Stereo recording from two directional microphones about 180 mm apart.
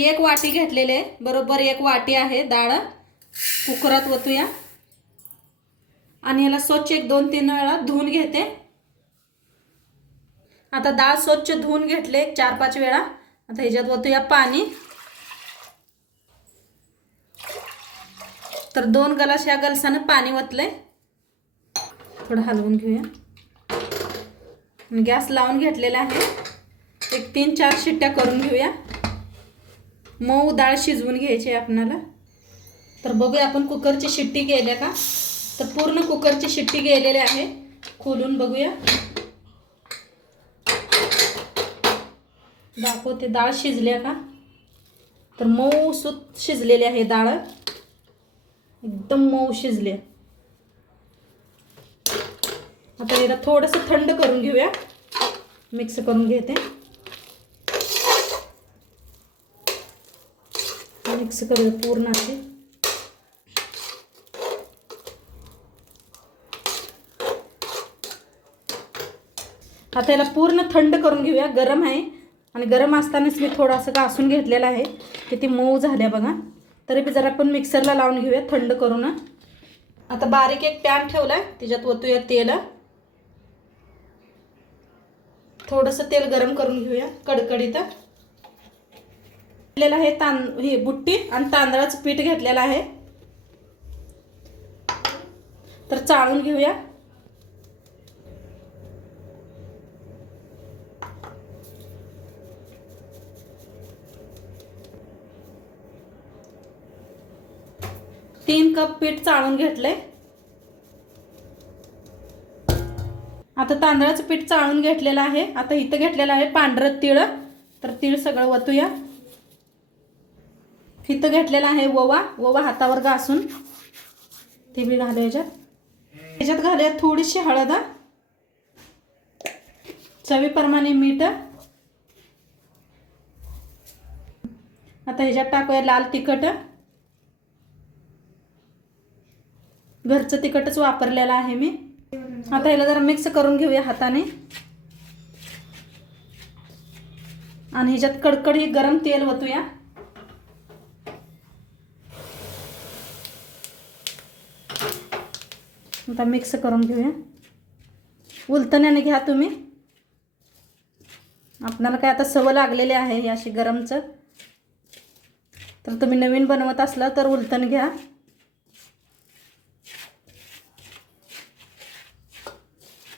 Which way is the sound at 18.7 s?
65° right (ahead or behind).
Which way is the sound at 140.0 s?
25° right (ahead or behind).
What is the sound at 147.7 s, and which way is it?
A woman's voice, 20° right (ahead or behind).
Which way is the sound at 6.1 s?
55° right (ahead or behind).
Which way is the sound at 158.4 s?
20° right (ahead or behind).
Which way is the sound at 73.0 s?
15° right (ahead or behind).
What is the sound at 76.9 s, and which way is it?
A woman's voice, 15° right (ahead or behind).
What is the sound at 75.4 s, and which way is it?
Speech, 5° right (ahead or behind).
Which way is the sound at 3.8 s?
50° left (ahead or behind).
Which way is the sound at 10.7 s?
65° right (ahead or behind).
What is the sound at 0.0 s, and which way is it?
A woman's voice, 55° left (ahead or behind).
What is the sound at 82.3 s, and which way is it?
A woman's voice, 20° right (ahead or behind).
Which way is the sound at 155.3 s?
15° left (ahead or behind).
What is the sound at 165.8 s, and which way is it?
A woman's voice, 15° right (ahead or behind).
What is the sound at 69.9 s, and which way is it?
A woman's voice, 20° right (ahead or behind).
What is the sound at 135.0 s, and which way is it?
A woman's voice, 25° right (ahead or behind).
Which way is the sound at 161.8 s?
20° right (ahead or behind).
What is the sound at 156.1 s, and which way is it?
A woman's voice, 20° right (ahead or behind).